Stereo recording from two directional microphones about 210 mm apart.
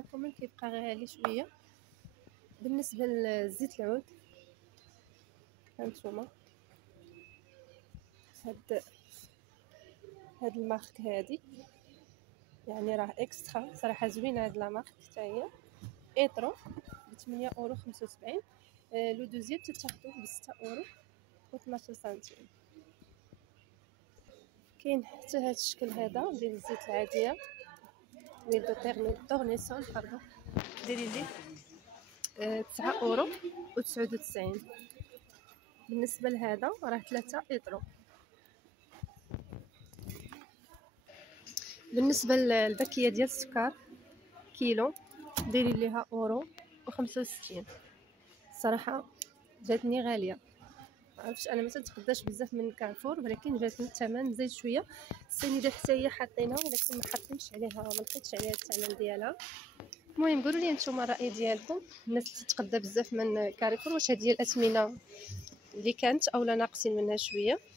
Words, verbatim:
كمان كيبقى غير غالي شويه. بالنسبه لزيت العود هانتوما هاد هاد المارك هادي يعني راه اكسترا صراحه زوينه هاد لا مارك حتى هي ايترو ب ثمانية اورو خمسة وسبعين. آه لو دوزيام تتاخدوه ب ستة اورو و اثناش سنتيم. كاين حتى هاد الشكل هذا ديال الزيت العاديه ويل دو تورنيسول باردون ديري لي آه تسعة اورو و تسعة وتسعين. بالنسبه لهذا راه ثلاثة ايترو. بالنسبه للباكيه ديال السكر كيلو ديري ليها اورو و خمسة وستين. صراحه جاتني غاليه، معرفتش انا ما تنتقداش بزاف من كارفور ولكن جاتني الثمن زايد شويه. السنيده حتى هي حاطينها ولكن ما حطيتش عليها ما لقيتش عليها الثمن ديالها. المهم قولوا لي نتوما الراي ديالكم، الناس اللي تتقدا بزاف من كارفور واش هذه هي الاثمنه اللي كانت اولا ناقصين منها شويه.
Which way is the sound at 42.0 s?
10° right (ahead or behind).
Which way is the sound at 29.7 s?
10° right (ahead or behind).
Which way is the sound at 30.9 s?
5° left (ahead or behind).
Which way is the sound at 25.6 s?
5° right (ahead or behind).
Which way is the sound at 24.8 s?
40° right (ahead or behind).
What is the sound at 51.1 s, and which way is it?
A woman's voice, 15° right (ahead or behind).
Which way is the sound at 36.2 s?
10° right (ahead or behind).